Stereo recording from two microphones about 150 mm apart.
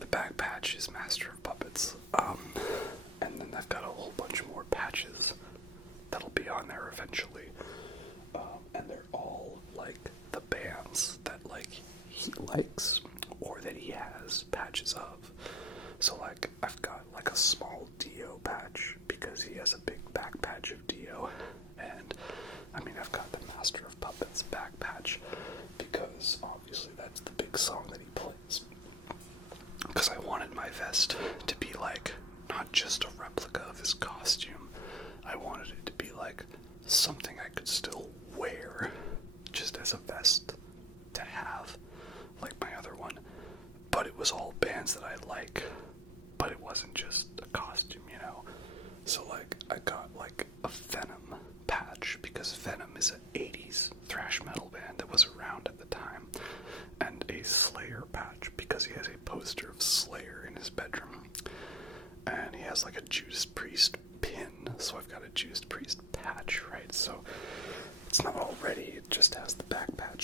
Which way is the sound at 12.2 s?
25° left (ahead or behind).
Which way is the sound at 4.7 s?
10° right (ahead or behind).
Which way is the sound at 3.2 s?
25° left (ahead or behind).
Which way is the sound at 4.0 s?
25° right (ahead or behind).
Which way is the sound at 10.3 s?
5° left (ahead or behind).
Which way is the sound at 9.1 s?
55° left (ahead or behind).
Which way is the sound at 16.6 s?
10° left (ahead or behind).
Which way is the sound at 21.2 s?
Centre (ahead or behind).